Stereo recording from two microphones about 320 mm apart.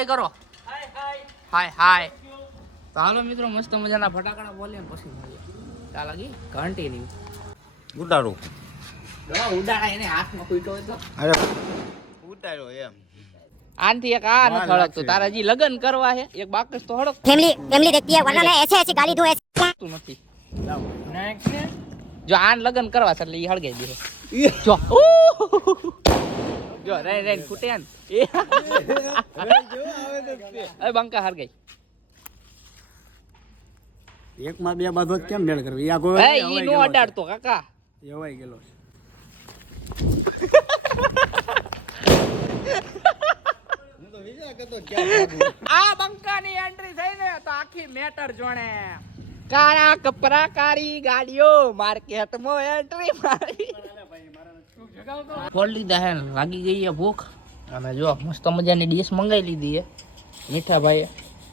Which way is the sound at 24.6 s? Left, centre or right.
Centre.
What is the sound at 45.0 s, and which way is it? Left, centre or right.
Speech, centre.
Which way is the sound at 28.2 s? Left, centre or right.
Centre.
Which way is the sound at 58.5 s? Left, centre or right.
Centre.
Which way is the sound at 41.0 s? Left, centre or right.
Centre.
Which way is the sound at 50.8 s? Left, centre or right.
Right.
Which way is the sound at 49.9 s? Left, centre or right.
Centre.